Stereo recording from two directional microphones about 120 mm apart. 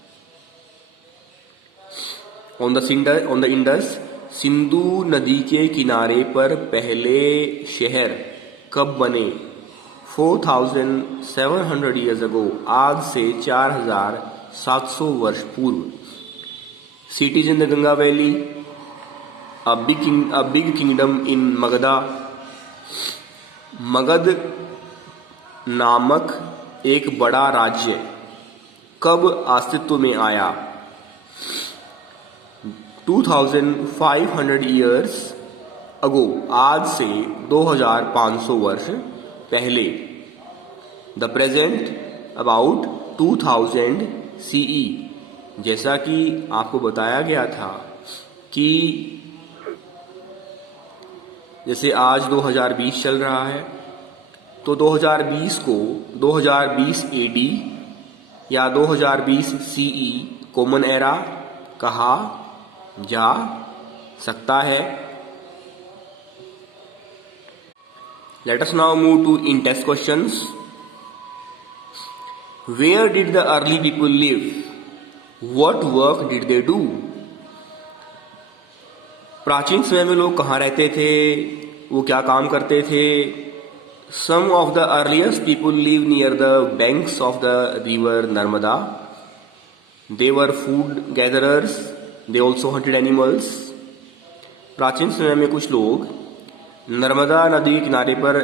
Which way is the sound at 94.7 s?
35° left (ahead or behind).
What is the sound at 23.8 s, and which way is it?
A man's voice, 35° left (ahead or behind).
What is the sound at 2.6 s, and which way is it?
A man's voice, 40° left (ahead or behind).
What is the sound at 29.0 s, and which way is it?
A man's voice, 35° left (ahead or behind).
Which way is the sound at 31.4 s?
40° left (ahead or behind).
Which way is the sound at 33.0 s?
35° left (ahead or behind).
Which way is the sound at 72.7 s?
40° left (ahead or behind).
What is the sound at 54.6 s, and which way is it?
A man's voice, 35° left (ahead or behind).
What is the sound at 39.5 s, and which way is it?
A man's voice, 35° left (ahead or behind).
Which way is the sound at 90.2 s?
40° left (ahead or behind).